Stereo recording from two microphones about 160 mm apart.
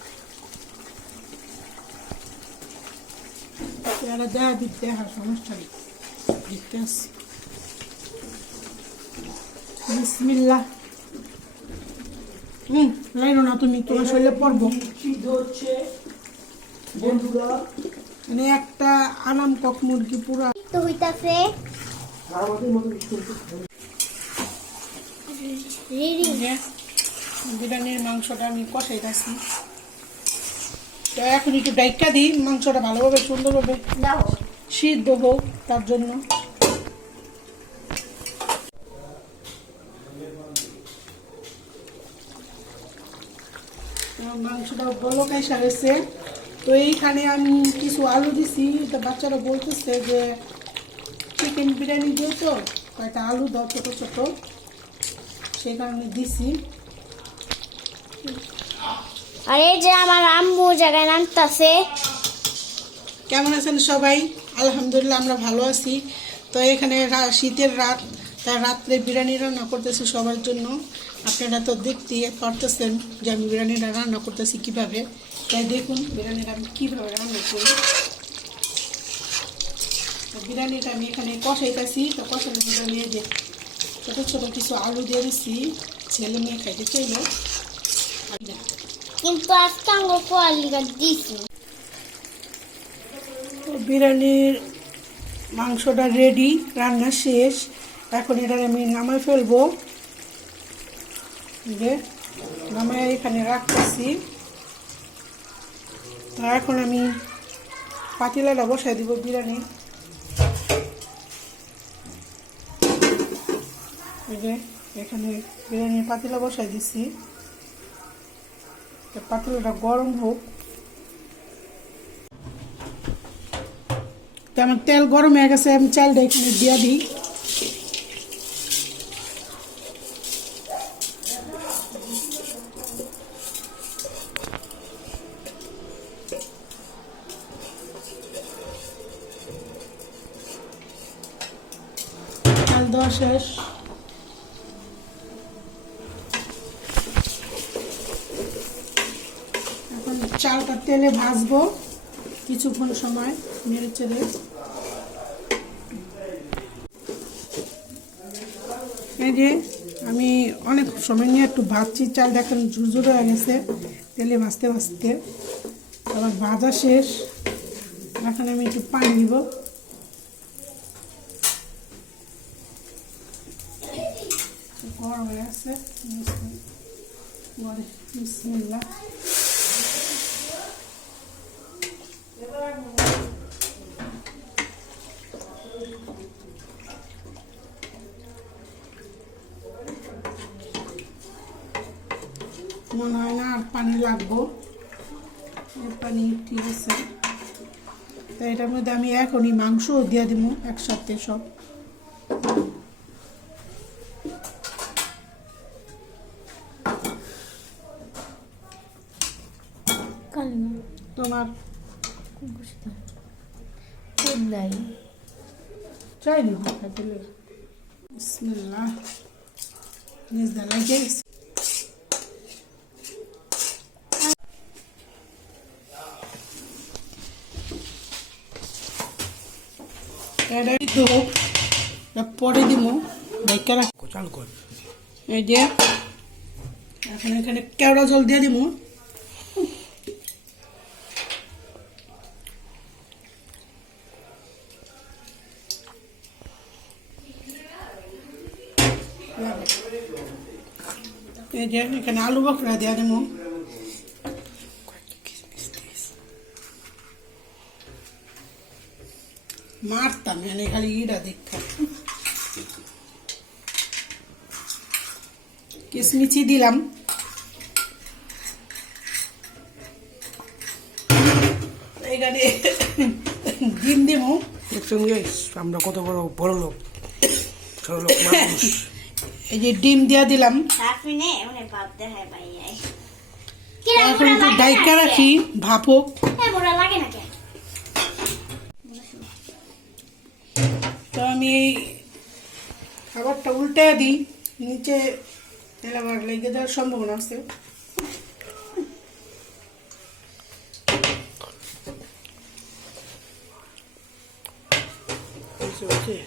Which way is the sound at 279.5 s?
50° left (ahead or behind).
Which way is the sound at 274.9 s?
20° right (ahead or behind).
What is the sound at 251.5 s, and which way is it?
A woman's voice, 45° left (ahead or behind).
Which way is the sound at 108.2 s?
Centre (ahead or behind).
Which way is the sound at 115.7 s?
Centre (ahead or behind).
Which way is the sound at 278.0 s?
65° left (ahead or behind).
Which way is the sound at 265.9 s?
65° left (ahead or behind).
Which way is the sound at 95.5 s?
Centre (ahead or behind).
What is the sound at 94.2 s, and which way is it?
Frying, 5° left (ahead or behind).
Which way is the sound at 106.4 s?
5° left (ahead or behind).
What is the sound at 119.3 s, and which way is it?
Speech, 5° left (ahead or behind).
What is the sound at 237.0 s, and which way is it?
Speech, 70° left (ahead or behind).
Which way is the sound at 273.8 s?
65° left (ahead or behind).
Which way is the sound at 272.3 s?
50° left (ahead or behind).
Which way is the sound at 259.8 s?
65° left (ahead or behind).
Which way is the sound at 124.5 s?
90° left.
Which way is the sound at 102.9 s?
Centre (ahead or behind).